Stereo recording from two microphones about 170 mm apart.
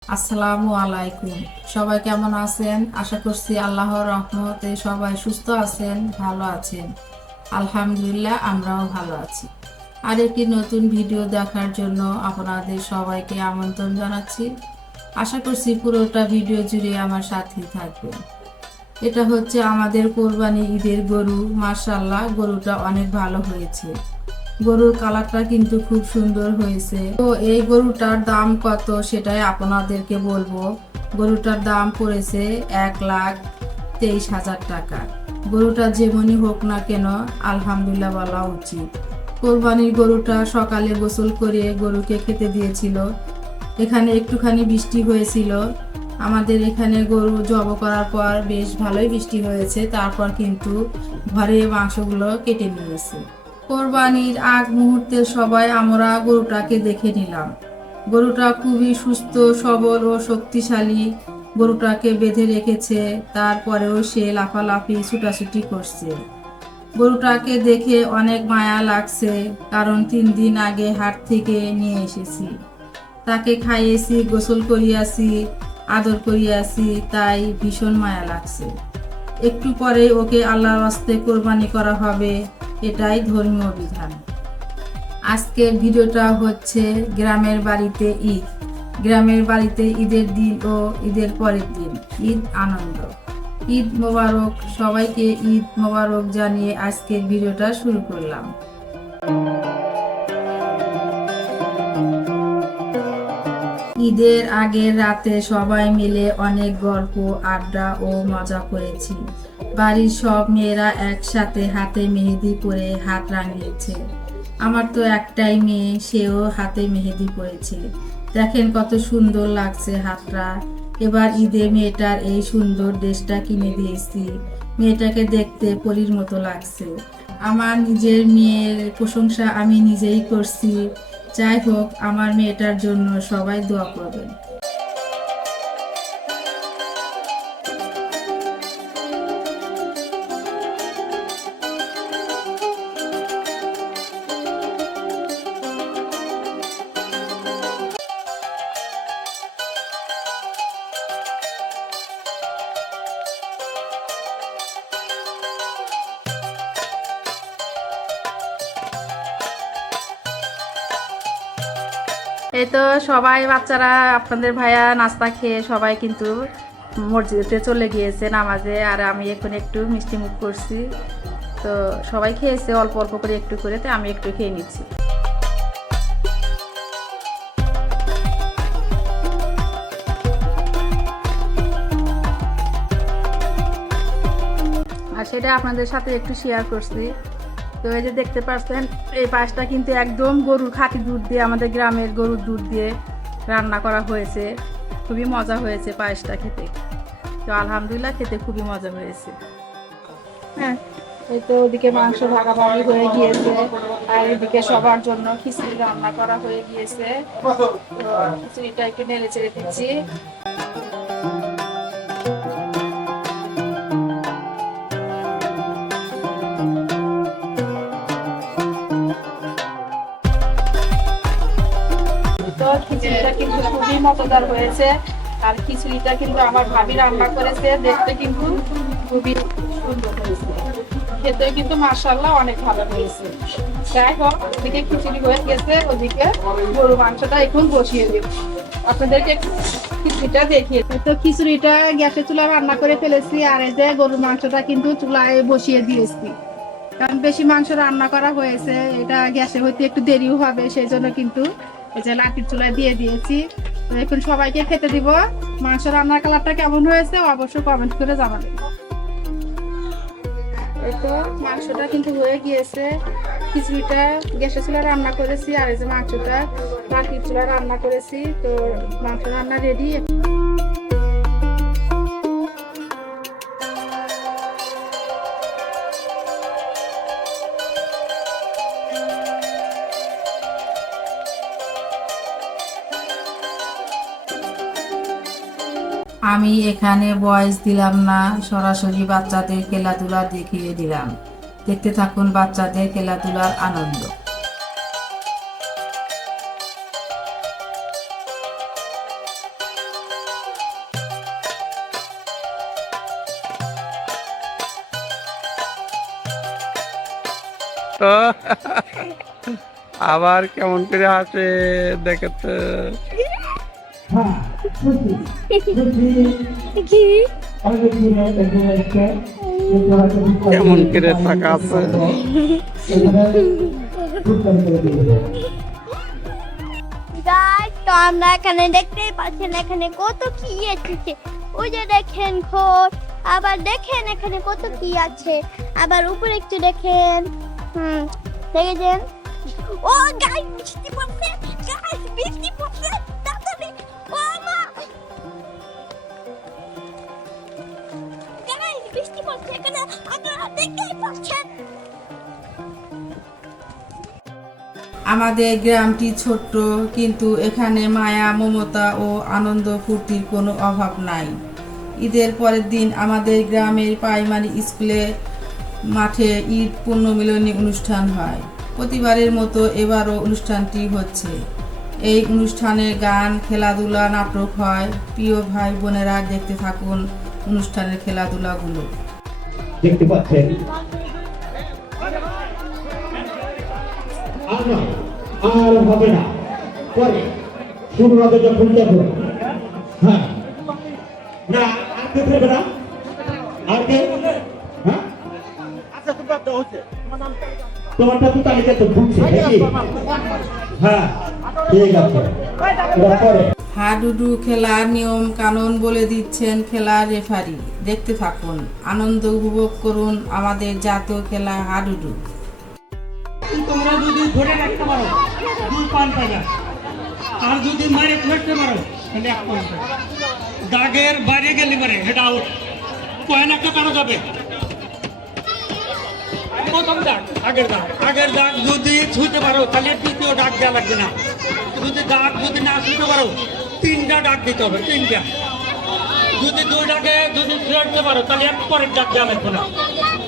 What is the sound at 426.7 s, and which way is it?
Speech, 60° right (ahead or behind).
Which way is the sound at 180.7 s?
Centre (ahead or behind).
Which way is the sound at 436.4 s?
80° right.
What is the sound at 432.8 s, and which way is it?
Speech, 45° right (ahead or behind).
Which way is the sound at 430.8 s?
55° right (ahead or behind).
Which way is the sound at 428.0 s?
90° right.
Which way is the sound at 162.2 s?
Centre (ahead or behind).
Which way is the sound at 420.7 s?
75° right (ahead or behind).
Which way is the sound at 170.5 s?
20° right (ahead or behind).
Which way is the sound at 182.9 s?
Centre (ahead or behind).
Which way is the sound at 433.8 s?
70° right (ahead or behind).